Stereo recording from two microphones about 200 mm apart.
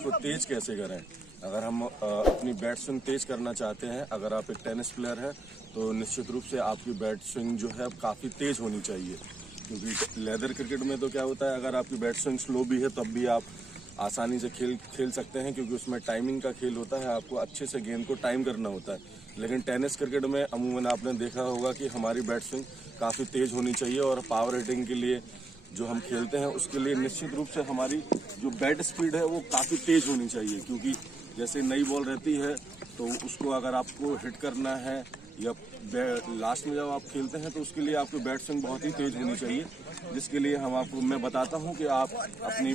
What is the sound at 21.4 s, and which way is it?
Speech, centre (ahead or behind).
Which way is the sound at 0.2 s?
5° left (ahead or behind).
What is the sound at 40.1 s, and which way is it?
Speech, 5° left (ahead or behind).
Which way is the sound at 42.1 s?
45° left (ahead or behind).